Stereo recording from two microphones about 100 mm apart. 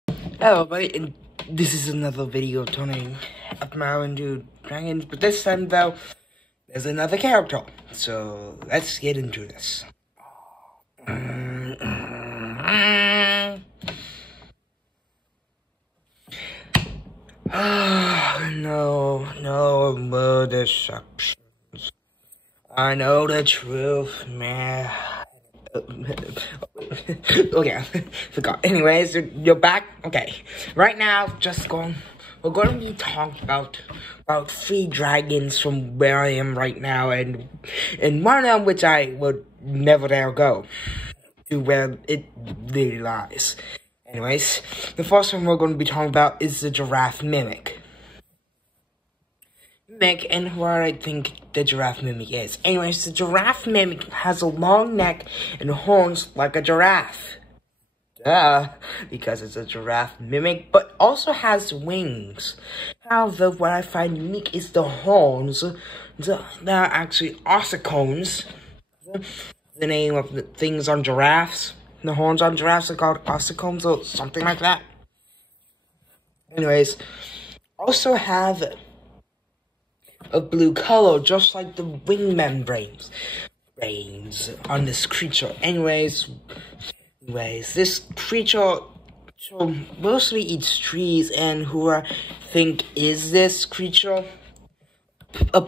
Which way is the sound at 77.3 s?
5° right (ahead or behind).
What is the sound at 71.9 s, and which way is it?
Speech, 15° left (ahead or behind).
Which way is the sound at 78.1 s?
20° left (ahead or behind).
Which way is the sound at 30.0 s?
Centre (ahead or behind).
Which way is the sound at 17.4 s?
Centre (ahead or behind).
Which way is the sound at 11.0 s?
5° left (ahead or behind).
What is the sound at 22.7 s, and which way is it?
Speech, 15° left (ahead or behind).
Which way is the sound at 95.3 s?
15° left (ahead or behind).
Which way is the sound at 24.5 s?
30° left (ahead or behind).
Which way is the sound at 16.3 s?
5° right (ahead or behind).